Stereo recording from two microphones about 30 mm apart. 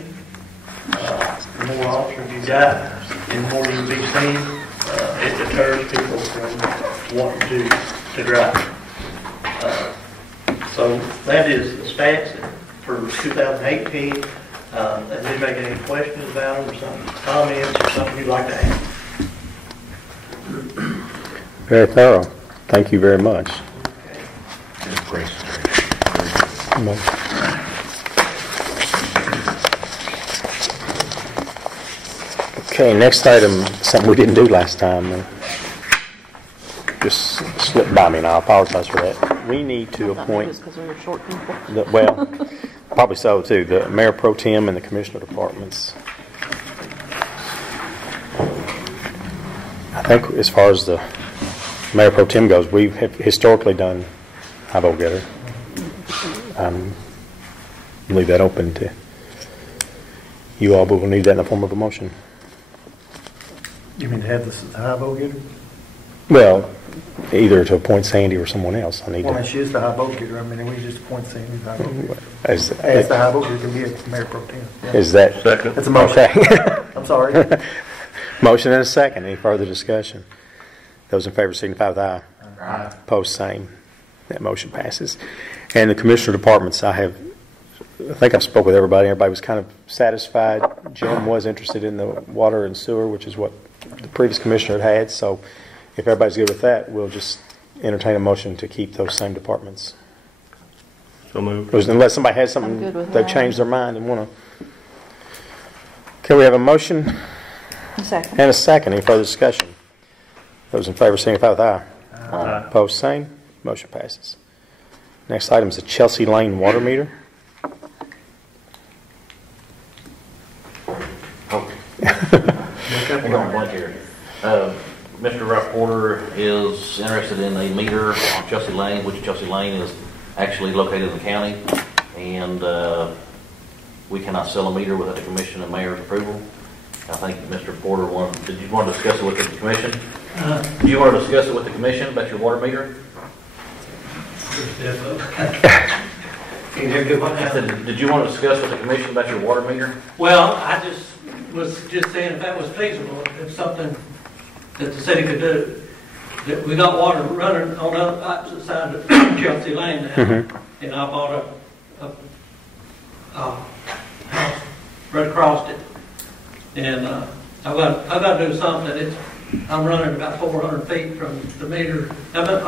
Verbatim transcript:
The more officers you got, and the more you'll be seen, uh, it deters people from wanting to, to drive. Uh, so that is the stats for two thousand eighteen. Uh, and then make any questions about them, or some comments, or something you'd like to add? Very thorough. Thank you very much. Okay. Great. Okay, next item, something we didn't do last time. Just slipped by me, and I apologize for that. We need to appoint. Because we were short people. The, well, probably so too. The Mayor Pro Tem and the Commissioner Departments. I think as far as the Mayor Pro Tem goes, we have historically done high vote getter. Um, leave that open to you all, but we'll need that in the form of a motion. You mean to have this as the high vote getter? Well, either to appoint Sandy or someone else. I need well, to. Well, she is the high vote getter. I mean, we just appoint Sandy as the high vote getter. As, as the high vote getter can be a Mayor Pro Tem. Yeah. Is that second? That's a motion. Okay. I'm sorry. Motion and a second. Any further discussion? Those in favor signify with aye. Aye. Opposed, same. That motion passes. And the Commissioner Departments, I have, I think I've spoke with everybody. Everybody was kind of satisfied. Jim was interested in the water and sewer, which is what the previous commissioner had had. So if everybody's good with that, we'll just entertain a motion to keep those same departments. So moved. Unless somebody has something, they've changed their mind and want to. Okay, we have a motion a second. and a second. Any further discussion? Those in favor signify with aye. Aye. Opposed, same. Motion passes. Next item is the Chelsea Lane water meter. Oh. Hang on, blank here. Uh, Mister Ralph Porter is interested in a meter on Chelsea Lane, which Chelsea Lane is actually located in the county, and uh, we cannot sell a meter without the commission and mayor's approval. I think Mister Porter wanted. Did you want to discuss it with the commission? Uh, Do you want to discuss it with the commission about your water meter? Can you hear good one? I said, did you want to discuss with the commission about your water meter? Well, I just was just saying if that was feasible, if something that the city could do. That we got water running on the opposite side of Chelsea Lane now, mm-hmm. and I bought a, a, a house right across it, and uh, I got I got to do something. It's I'm running about four hundred feet from the meter. I mean,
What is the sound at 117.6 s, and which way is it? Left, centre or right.
Rowboat, centre.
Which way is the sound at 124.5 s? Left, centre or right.
Centre.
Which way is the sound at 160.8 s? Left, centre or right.
Right.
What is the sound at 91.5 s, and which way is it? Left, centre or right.
Speech, centre.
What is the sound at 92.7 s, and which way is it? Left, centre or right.
Speech, centre.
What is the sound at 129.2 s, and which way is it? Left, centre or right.
Speech, right.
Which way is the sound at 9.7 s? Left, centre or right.
Centre.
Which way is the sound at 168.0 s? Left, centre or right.
Right.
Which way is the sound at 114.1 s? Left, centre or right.
Centre.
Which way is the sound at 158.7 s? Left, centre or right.
Centre.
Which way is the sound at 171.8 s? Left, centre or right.
Centre.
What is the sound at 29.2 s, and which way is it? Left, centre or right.
Tap, centre.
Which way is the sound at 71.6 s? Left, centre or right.
Centre.